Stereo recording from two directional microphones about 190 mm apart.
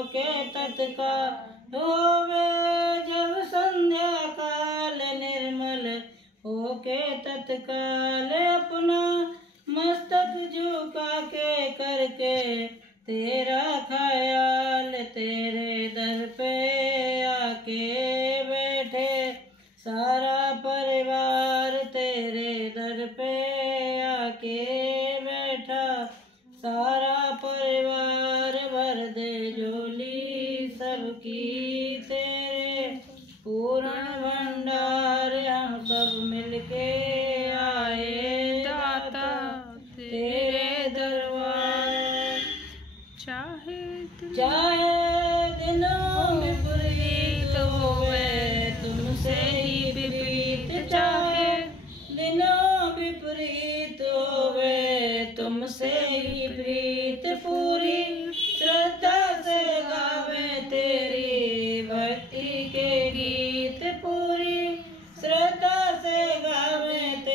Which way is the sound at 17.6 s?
25° right (ahead or behind).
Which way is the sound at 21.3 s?
25° right (ahead or behind).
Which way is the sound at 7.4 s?
25° right (ahead or behind).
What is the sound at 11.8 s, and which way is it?
Mantra, 20° right (ahead or behind).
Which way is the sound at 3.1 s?
25° right (ahead or behind).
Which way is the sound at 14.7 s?
25° right (ahead or behind).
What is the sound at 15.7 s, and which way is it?
Mantra, 20° right (ahead or behind).